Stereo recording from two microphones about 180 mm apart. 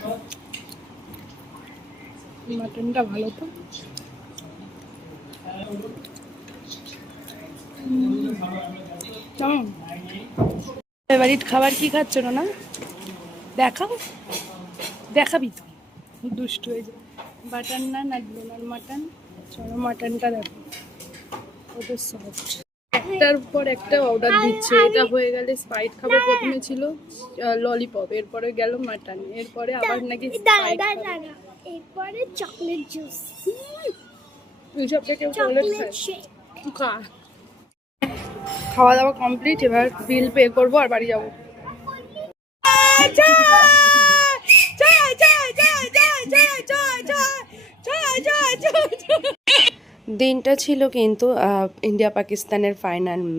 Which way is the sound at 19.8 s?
Centre (ahead or behind).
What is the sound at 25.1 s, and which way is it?
Speech, 30° left (ahead or behind).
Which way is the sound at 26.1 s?
5° right (ahead or behind).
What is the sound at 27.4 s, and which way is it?
A woman's voice, 30° left (ahead or behind).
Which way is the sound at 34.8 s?
25° left (ahead or behind).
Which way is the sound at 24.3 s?
5° right (ahead or behind).